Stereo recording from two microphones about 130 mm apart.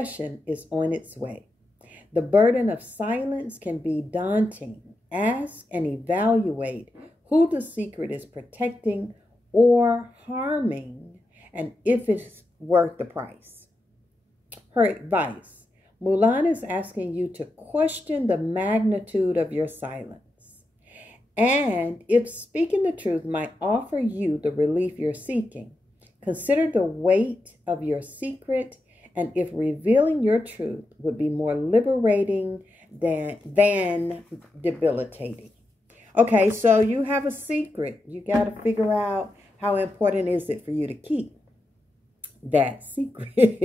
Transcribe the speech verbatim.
is on its way. The burden of silence can be daunting. Ask and evaluate who the secret is protecting or harming, and if it's worth the price. Her advice: Mulan is asking you to question the magnitude of your silence, and if speaking the truth might offer you the relief you're seeking, consider the weight of your secret and if revealing your truth would be more liberating than, than debilitating. Okay, so you have a secret. You got to figure out how important is it for you to keep that secret.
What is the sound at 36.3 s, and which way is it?
Speech, 15° right (ahead or behind).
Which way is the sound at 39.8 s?
15° right (ahead or behind).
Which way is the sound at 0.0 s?
10° right (ahead or behind).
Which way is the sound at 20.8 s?
10° right (ahead or behind).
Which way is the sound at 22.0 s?
10° right (ahead or behind).